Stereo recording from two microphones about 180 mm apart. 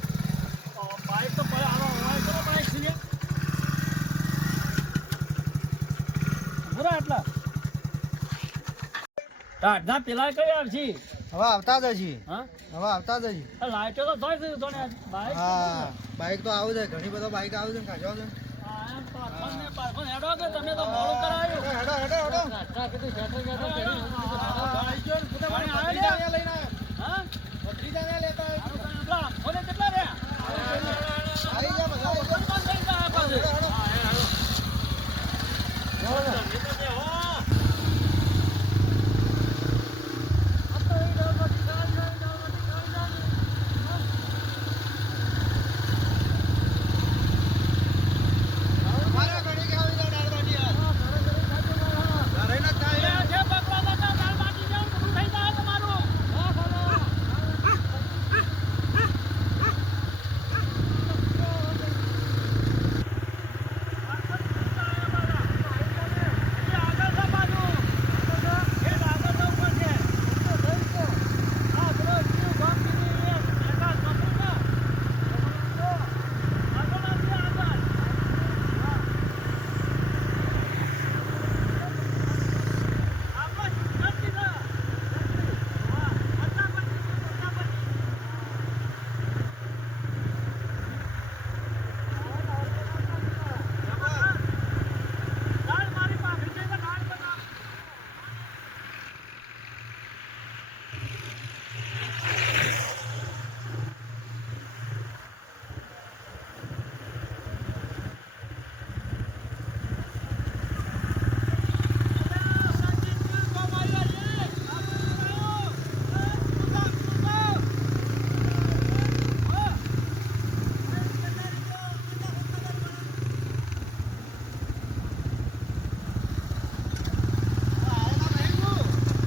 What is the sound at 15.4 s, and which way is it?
Speech, 20° left (ahead or behind).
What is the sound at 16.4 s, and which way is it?
Speech, 5° right (ahead or behind).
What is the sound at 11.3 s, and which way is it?
Speech, 20° left (ahead or behind).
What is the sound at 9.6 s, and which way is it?
Speech, 30° right (ahead or behind).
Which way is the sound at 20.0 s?
5° right (ahead or behind).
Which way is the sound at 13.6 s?
5° right (ahead or behind).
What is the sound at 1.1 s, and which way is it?
Vehicle, 20° right (ahead or behind).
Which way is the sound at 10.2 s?
5° right (ahead or behind).